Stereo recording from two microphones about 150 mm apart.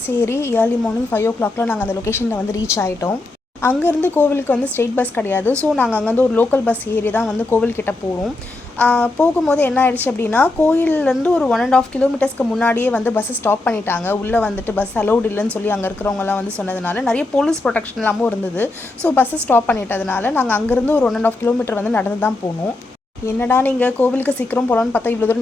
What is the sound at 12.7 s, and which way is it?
A woman's voice, 10° left (ahead or behind).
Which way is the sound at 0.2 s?
15° left (ahead or behind).